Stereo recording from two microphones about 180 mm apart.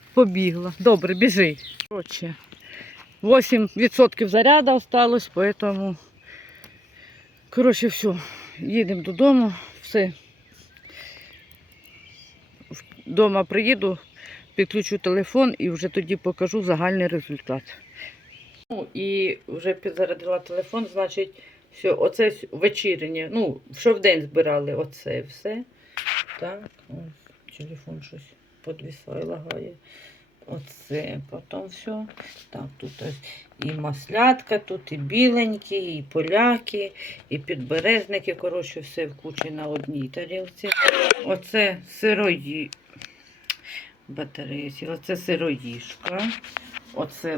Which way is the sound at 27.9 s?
25° right (ahead or behind).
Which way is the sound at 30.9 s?
10° right (ahead or behind).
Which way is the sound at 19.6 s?
10° right (ahead or behind).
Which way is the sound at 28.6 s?
10° right (ahead or behind).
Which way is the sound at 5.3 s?
10° right (ahead or behind).